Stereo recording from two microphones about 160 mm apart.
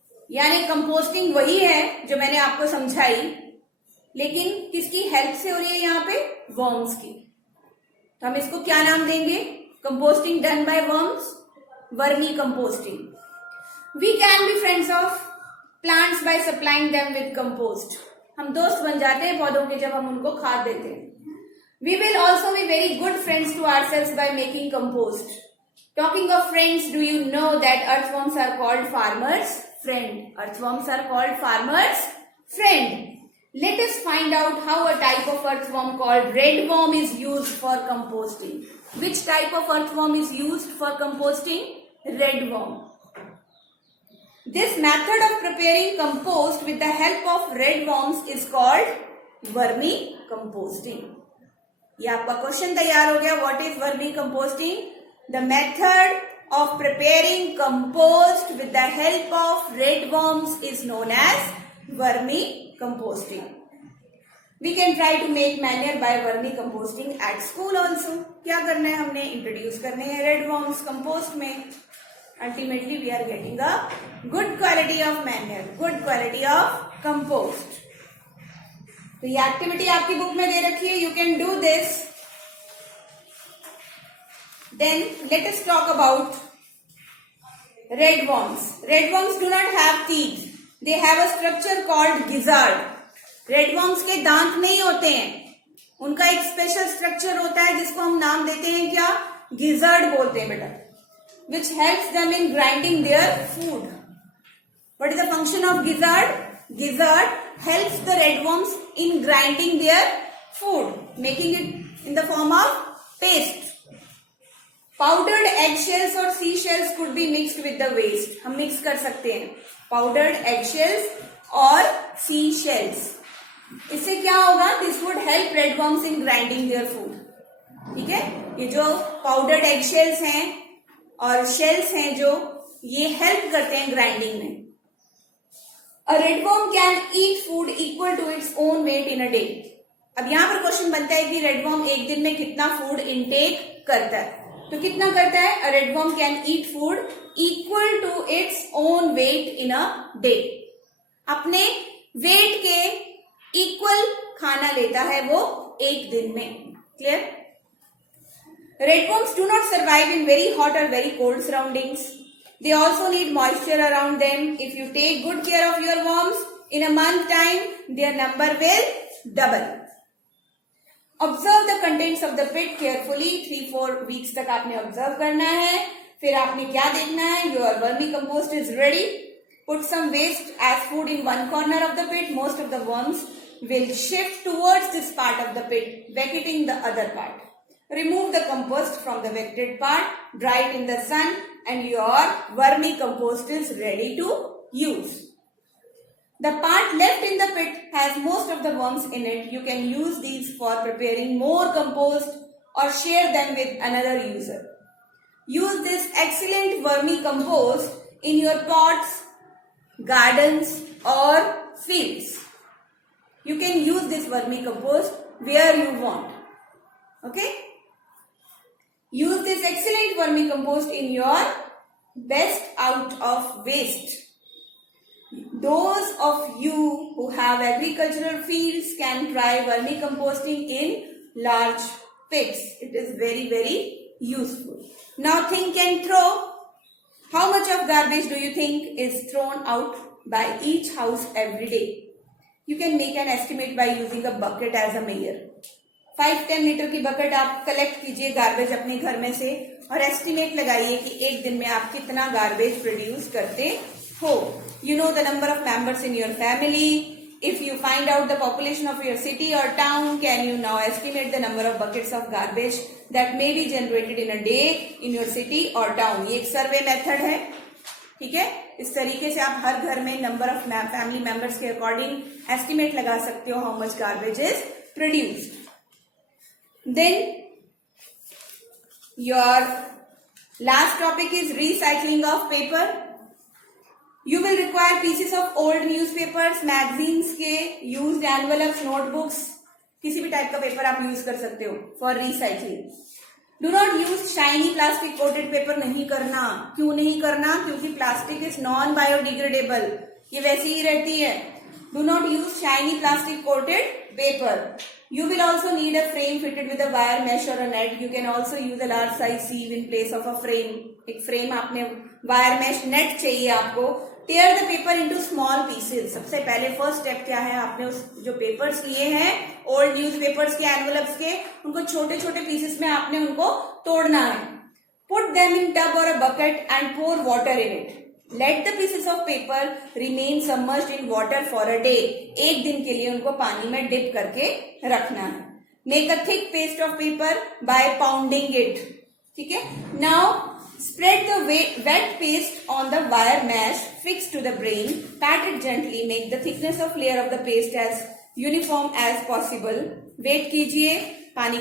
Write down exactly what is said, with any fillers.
यानी कंपोस्टिंग वही है जो मैंने आपको समझाई, लेकिन किसकी हेल्प से हो रही है यहाँ पे? वर्म्स की। तो हम इसको क्या नाम देंगे? Composting done by worms, vermi composting. We can be friends of plants by supplying them with compost. हम दोस्त बन जाते हैं पौधों के जब हम उनको खाद देते हैं। We will also be very good friends to ourselves by making compost. Talking of friends, do you know that earthworms are called farmers' friend? Earthworms are called farmers' friend. Let us find out how a type of earthworm called redworm is used for composting. Which type of earthworm is used for composting? Redworm. This method of preparing compost with the help of redworms is called vermi composting. ये आपका question तैयार हो गया। What is vermi composting? The method of preparing compost with the help of रेडवर्म्स is known as vermi composting. We can try to make manure bye vermi composting at school also. क्या करना है? हमने introduce करने हैं रेडवर्म्स compost में। Ultimately we are getting a good quality of manure, good quality of compost. तो ये activity आपकी बुक में दे रखी है। You can do this. Then let us talk about redworms. Redworms do not have teeth. They have a structure called gizzard. Redworms के दांत नहीं होते हैं, उनका एक स्पेशल स्ट्रक्चर होता है जिसको हम नाम देते हैं क्या? gizzard बोलते हैं बेटा, which helps them in grinding their food. What is the function of gizzard? Gizzard helps the redworms in grinding their food, making it in the form of paste. Powdered eggshells or seashells could be mixed with the waste. हम mix कर सकते हैं powdered eggshells और seashells. इससे क्या होगा? This would help redworms in grinding their food. ठीक है? ये जो powdered eggshells हैं और shells हैं जो, ये help करते हैं grinding में। A redworm can eat food equal to its own weight in a day. अब यहाँ पर क्वेश्चन बनता है कि रेडवर्म एक दिन में कितना फूड इनटेक करता है? तो कितना करता है? A redworm can eat food equal to its own weight in a day. अपने वेट के इक्वल खाना लेता है वो एक दिन में। Clear? Redworms do not survive in very hot or very cold surroundings. They also need moisture around them. If you take good care of your worms, in a month time, their number will double. Observe the contents of the pit carefully. Three four weeks तक आपने observe करना है। फिर आपने क्या देखना है? Your vermicompost is ready. Put some waste as food in one corner of the pit. Most of the worms will shift towards this part of the pit, vacating the other part. Remove the compost from the vacated part. Dry it in the sun. And your vermicompost is ready to use. The part left in the pit has most of the worms in it. You can use these for preparing more compost or share them with another user. Use this excellent vermicompost in your pots, gardens or fields. You can use this vermicompost where you want. Okay? Use this excellent vermicompost in your best out of waste. Those of you who have agricultural fields can try vermicomposting in large pits. It is very, very useful. Now think and throw. How much of garbage do you think is thrown out by each house every day? You can make an estimate by using a bucket as a measure. five to ten litre की bucket आप collect कीजिए garbage अपने घर में से और estimate लगाइए कि एक दिन में आप कितना गार्बेज प्रोड्यूस करते हो. You know the number of members in your family. If you find out the population of your city or town, can you now estimate the number of buckets of garbage that may be generated in a day in your city or town? ये एक survey method है, ठीक है. इस तरीके से आप हर घर में नंबर ऑफ फैमिली मेंबर्स के अकॉर्डिंग एस्टिमेट लगा सकते हो how much garbage is produced. Then your last topic is recycling of paper. You will require pieces of old newspapers, magazines के used envelopes, notebooks, किसी भी टाइप का paper आप use कर सकते हो for recycling. Do not use shiny plastic coated paper. नहीं करना. क्यों नहीं करना? क्योंकि plastic is non biodegradable. ये वैसी ही रहती है. Do not use shiny plastic coated paper. You will also need a frame fitted with a wire mesh or a net. You can also use a large size sieve in place of a frame. एक frame आपने wire mesh net चाहिए आपको. Tear the paper into small pieces. सबसे पहले first step क्या है? आपने उस जो पेपर्स लिए हैं ओल्ड न्यूज़पेपर्स के एनवलप्स के, उनको छोटे छोटे पीसेस में आपने उनको तोड़ना है. Put them in tub or a bucket and pour water in it. Let the pieces of paper remain submerged in water for a day. एक दिन के लिए उनको पानी में डिप करके रखना है. Make a thick paste of paper by pounding it. ठीक है. Now spread the wet paste on the wire mesh fixed to the brain. Pat it gently. Make the thickness of layer of the paste as uniform as possible. Wait कीजिए. पानी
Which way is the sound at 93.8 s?
15° right (ahead or behind).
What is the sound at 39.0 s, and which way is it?
A woman's voice, 15° right (ahead or behind).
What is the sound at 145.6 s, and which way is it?
A woman's voice, 15° right (ahead or behind).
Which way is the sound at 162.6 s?
15° right (ahead or behind).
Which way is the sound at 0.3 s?
20° right (ahead or behind).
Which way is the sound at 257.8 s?
15° right (ahead or behind).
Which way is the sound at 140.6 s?
15° right (ahead or behind).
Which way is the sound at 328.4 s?
15° right (ahead or behind).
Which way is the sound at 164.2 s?
15° right (ahead or behind).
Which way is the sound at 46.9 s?
15° right (ahead or behind).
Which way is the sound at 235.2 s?
15° right (ahead or behind).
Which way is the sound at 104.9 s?
15° right (ahead or behind).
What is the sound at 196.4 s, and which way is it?
A woman's voice, 20° right (ahead or behind).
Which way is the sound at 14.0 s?
15° right (ahead or behind).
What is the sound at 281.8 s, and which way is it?
A woman's voice, 15° right (ahead or behind).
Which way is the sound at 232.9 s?
20° right (ahead or behind).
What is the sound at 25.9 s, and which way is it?
A woman's voice, 15° right (ahead or behind).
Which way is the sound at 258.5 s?
15° right (ahead or behind).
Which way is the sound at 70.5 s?
15° right (ahead or behind).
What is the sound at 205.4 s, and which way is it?
A woman's voice, 15° right (ahead or behind).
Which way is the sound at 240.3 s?
15° right (ahead or behind).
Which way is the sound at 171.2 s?
15° right (ahead or behind).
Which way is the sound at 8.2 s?
15° right (ahead or behind).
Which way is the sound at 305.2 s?
15° right (ahead or behind).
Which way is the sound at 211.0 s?
15° right (ahead or behind).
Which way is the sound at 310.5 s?
20° right (ahead or behind).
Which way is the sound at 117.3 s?
15° right (ahead or behind).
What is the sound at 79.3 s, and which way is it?
A woman's voice, 15° right (ahead or behind).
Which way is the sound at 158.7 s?
15° right (ahead or behind).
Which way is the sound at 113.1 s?
20° right (ahead or behind).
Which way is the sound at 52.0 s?
15° right (ahead or behind).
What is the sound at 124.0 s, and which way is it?
A woman's voice, 15° right (ahead or behind).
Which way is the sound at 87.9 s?
15° right (ahead or behind).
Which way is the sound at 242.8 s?
15° right (ahead or behind).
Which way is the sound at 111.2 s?
20° right (ahead or behind).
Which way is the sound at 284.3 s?
15° right (ahead or behind).